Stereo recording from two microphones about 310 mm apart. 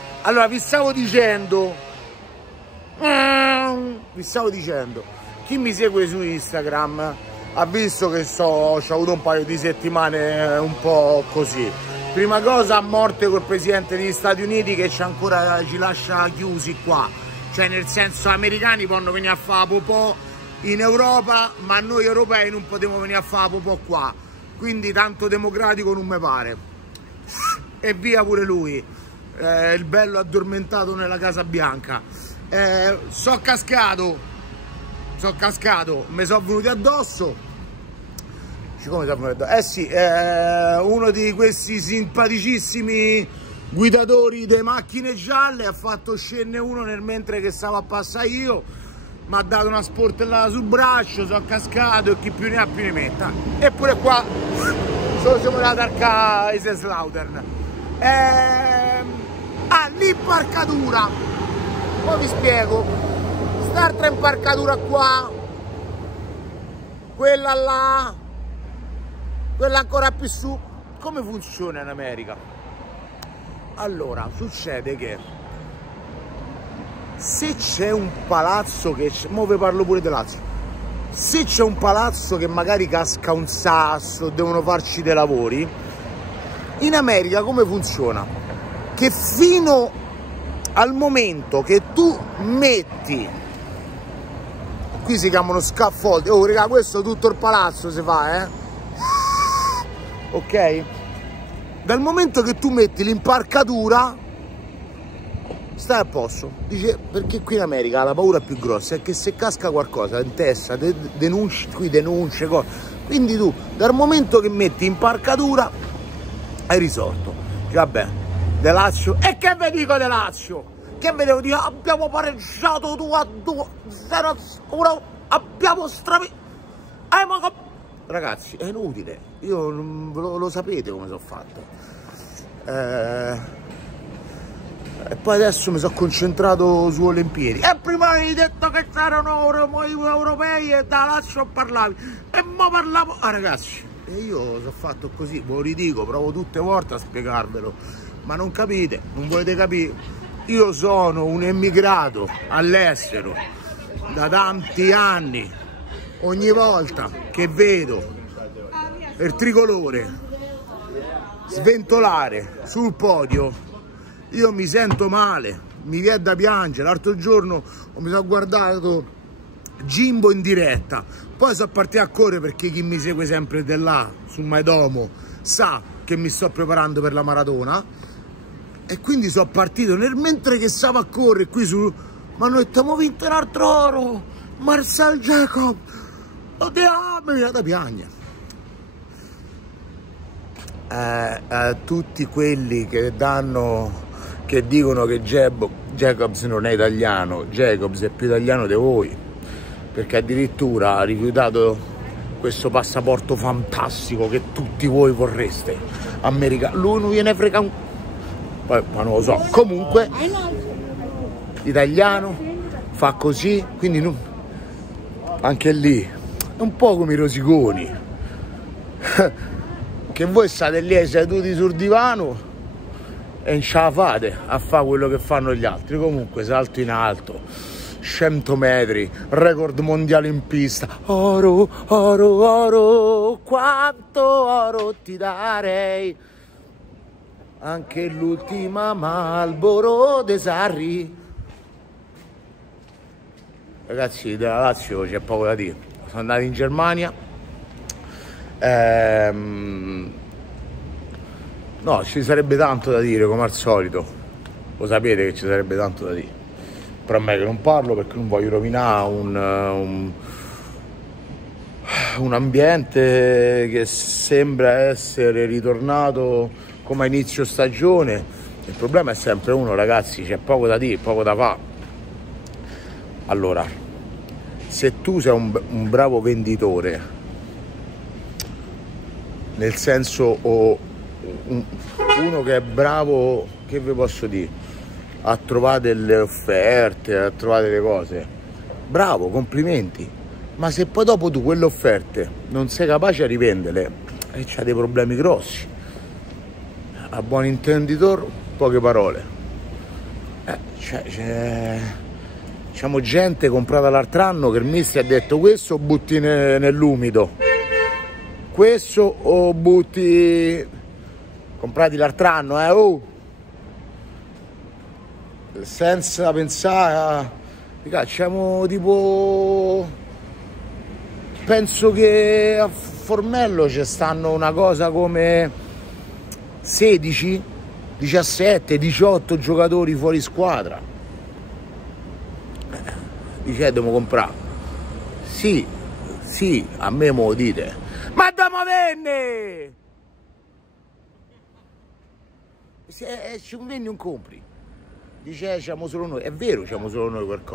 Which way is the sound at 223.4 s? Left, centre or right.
Centre.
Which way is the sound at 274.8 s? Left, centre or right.
Centre.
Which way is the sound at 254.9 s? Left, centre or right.
Centre.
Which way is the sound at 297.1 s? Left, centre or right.
Centre.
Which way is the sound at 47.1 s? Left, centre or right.
Centre.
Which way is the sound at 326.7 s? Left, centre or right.
Centre.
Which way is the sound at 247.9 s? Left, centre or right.
Centre.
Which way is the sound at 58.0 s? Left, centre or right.
Centre.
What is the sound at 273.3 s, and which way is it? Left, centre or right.
Speech, centre.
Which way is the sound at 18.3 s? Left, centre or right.
Centre.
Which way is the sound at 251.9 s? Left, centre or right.
Centre.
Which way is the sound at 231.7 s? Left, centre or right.
Centre.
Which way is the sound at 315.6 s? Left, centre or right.
Centre.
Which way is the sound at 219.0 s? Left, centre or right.
Centre.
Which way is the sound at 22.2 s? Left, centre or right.
Right.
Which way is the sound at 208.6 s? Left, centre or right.
Centre.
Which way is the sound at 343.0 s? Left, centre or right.
Centre.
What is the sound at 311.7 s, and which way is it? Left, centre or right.
A man's voice, centre.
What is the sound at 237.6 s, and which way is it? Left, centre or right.
Speech, centre.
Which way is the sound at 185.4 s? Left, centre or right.
Centre.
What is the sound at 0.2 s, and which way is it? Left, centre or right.
Speech, centre.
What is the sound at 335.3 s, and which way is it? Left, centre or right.
A man's voice, centre.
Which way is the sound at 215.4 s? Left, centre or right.
Centre.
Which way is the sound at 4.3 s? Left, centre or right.
Centre.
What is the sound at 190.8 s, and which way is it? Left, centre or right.
Speech, centre.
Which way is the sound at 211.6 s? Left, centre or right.
Centre.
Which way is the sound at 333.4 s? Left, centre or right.
Centre.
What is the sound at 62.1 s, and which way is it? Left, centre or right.
Speech, centre.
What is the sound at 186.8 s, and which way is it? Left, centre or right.
Speech, centre.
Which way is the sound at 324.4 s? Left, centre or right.
Centre.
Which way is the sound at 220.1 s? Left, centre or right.
Centre.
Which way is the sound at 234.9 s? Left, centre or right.
Centre.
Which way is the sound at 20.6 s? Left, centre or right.
Centre.